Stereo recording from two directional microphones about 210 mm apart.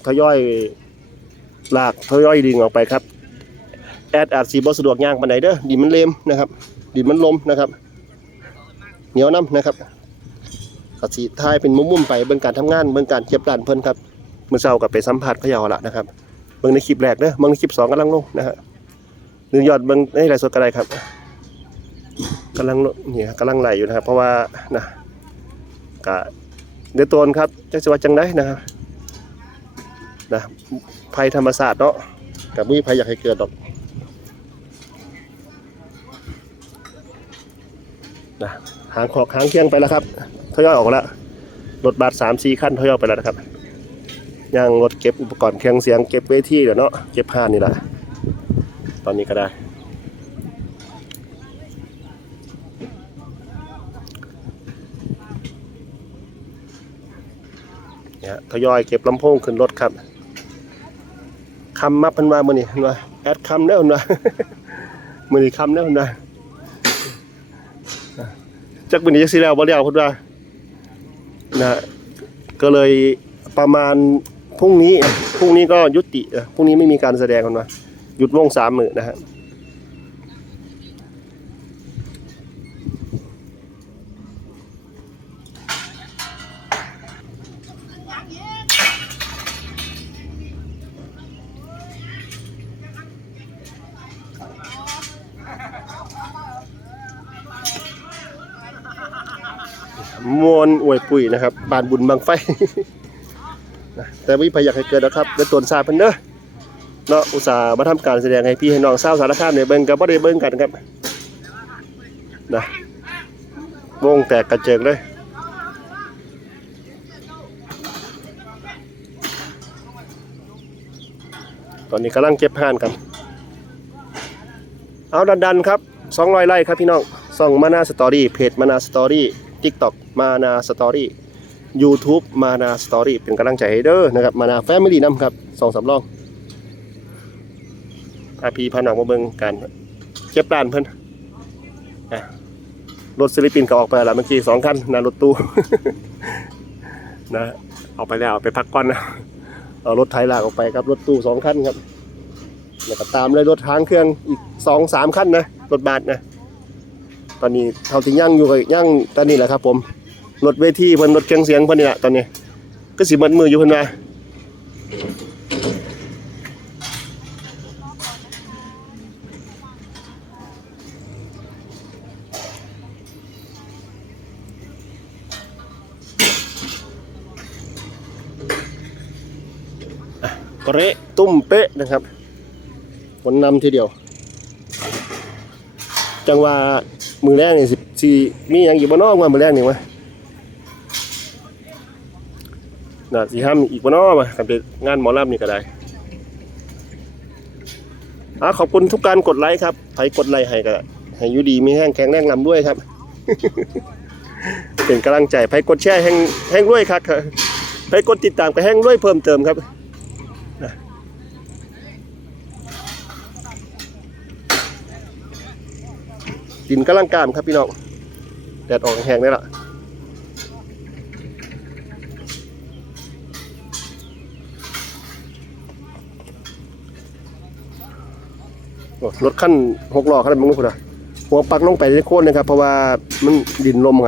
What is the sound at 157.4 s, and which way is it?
Speech, 10° left (ahead or behind).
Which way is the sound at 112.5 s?
5° right (ahead or behind).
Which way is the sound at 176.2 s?
30° right (ahead or behind).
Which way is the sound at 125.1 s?
Centre (ahead or behind).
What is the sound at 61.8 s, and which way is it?
A man's voice, 10° right (ahead or behind).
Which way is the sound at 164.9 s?
25° left (ahead or behind).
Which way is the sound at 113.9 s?
Centre (ahead or behind).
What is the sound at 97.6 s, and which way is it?
Vehicle, 10° right (ahead or behind).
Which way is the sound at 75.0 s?
15° right (ahead or behind).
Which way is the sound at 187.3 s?
25° left (ahead or behind).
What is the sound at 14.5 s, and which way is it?
Speech, 5° right (ahead or behind).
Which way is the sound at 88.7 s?
5° left (ahead or behind).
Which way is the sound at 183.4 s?
30° left (ahead or behind).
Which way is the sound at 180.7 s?
30° right (ahead or behind).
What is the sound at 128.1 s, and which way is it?
Speech, 10° right (ahead or behind).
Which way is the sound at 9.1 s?
25° right (ahead or behind).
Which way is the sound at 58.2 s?
Centre (ahead or behind).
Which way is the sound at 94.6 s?
Centre (ahead or behind).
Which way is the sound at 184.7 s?
10° left (ahead or behind).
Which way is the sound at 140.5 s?
Centre (ahead or behind).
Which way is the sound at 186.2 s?
25° left (ahead or behind).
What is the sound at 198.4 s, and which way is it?
Speech, 10° left (ahead or behind).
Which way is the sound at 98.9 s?
10° right (ahead or behind).